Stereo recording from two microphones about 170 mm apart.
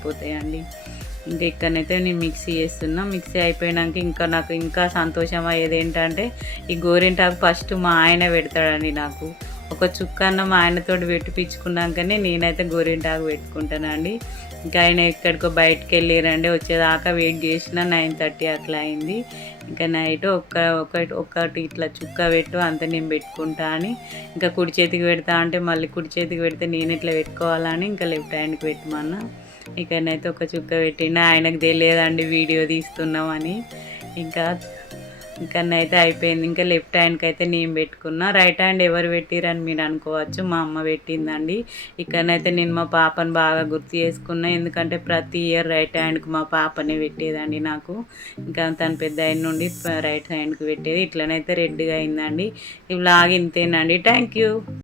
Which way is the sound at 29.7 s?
15° left (ahead or behind).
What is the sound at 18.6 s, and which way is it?
Speech, 15° left (ahead or behind).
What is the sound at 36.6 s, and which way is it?
Speech, 15° left (ahead or behind).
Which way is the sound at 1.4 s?
15° left (ahead or behind).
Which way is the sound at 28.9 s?
Centre (ahead or behind).